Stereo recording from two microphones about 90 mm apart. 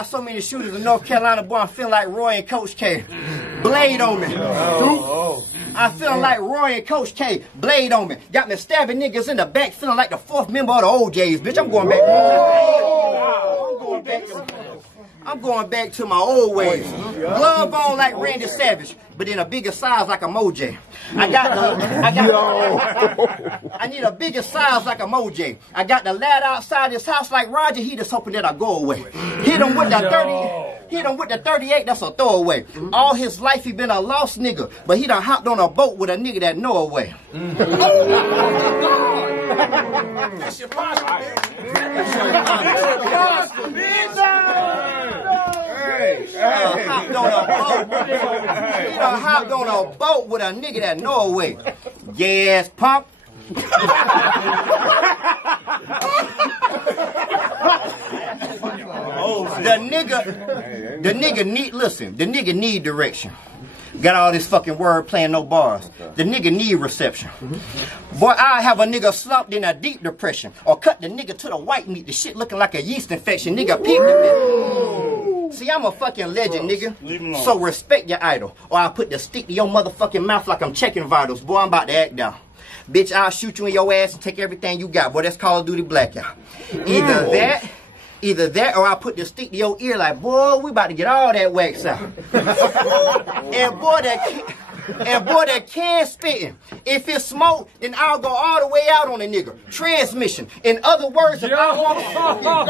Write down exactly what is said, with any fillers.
So many shooters in North Carolina, boy, I'm feeling like Roy and Coach K. Blade on me. Oh, oh. I'm feeling like Roy and Coach K. Blade on me. Got me stabbing niggas in the back, feeling like the fourth member of the O Js. Bitch, I'm going back. I'm going back to, I'm going back to my old ways. Glove on like Randy Savage, but in a bigger size like a Mojay. I got the, I got the, I need a bigger size like a Mojay. I got the lad outside his house like Roger. He just hoping that I go away. Hit him with the thirty, hit him with the thirty-eight. That's a throwaway. All his life he been a lost nigga, but he done hopped on a boat with a nigga that know a way. That's your monster, Hey, hey, hey. Hopped on a boat. He done hopped on a boat with a nigga that know a way. Yes, pump. The nigga, the nigga need, listen, the nigga need direction. Got all this fucking word playing no bars. The nigga need reception. Boy, I have a nigga slumped in a deep depression. Or cut the nigga to the white meat, the shit looking like a yeast infection. Nigga peep the me. See, I'm a fucking legend, nigga. So respect your idol. Or I'll put the stick to your motherfucking mouth like I'm checking vitals. Boy, I'm about to act down. Bitch, I'll shoot you in your ass and take everything you got. Boy, that's Call of Duty Blackout. Either that... Either that or I'll put the stick to your ear like, boy, we about to get all that wax out. and boy, that and boy, that can spitting. If it's smoke, then I'll go all the way out on a nigga. Transmission. In other words, if I want to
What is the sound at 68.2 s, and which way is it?
A man's voice, 15° left (ahead or behind).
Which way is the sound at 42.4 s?
20° left (ahead or behind).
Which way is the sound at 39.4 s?
20° right (ahead or behind).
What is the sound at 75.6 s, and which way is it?
A man's voice, 15° left (ahead or behind).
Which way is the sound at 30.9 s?
15° left (ahead or behind).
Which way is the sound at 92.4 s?
20° right (ahead or behind).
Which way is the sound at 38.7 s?
20° left (ahead or behind).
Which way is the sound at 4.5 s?
20° right (ahead or behind).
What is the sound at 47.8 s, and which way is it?
Speech, 20° right (ahead or behind).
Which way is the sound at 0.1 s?
15° left (ahead or behind).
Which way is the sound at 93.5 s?
15° left (ahead or behind).